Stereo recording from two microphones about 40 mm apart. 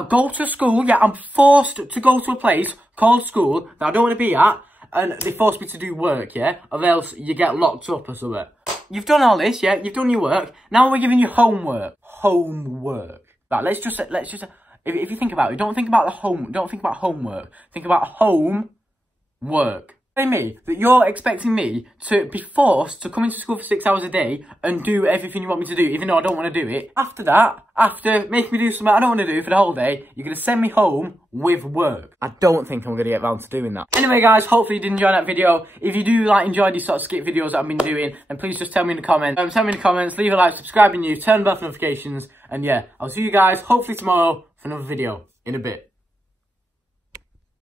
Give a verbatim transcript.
go to school. Yeah, I'm forced to go to a place called school that I don't want to be at, and they force me to do work, yeah? Or else you get locked up or something. You've done all this, yeah? You've done your work. Now we're giving you homework. Homework. Right, let's just, let's just, if, if you think about it, don't think about the home, don't think about homework. Think about home work. Say me that you're expecting me to be forced to come into school for six hours a day and do everything you want me to do, even though I don't want to do it. After that, after making me do something I don't want to do for the whole day, you're going to send me home with work. I don't think I'm going to get around to doing that. Anyway, guys, hopefully you did enjoy that video. If you do like enjoy these sort of skit videos that I've been doing, then please just tell me in the comments. Um, tell me in the comments, leave a like, subscribe if you're new, turn bell notifications, and yeah, I'll see you guys hopefully tomorrow for another video in a bit.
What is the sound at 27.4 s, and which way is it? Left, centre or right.
Speech, right.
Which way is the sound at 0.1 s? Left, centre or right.
Right.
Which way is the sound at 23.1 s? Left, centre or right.
Right.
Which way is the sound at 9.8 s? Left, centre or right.
Right.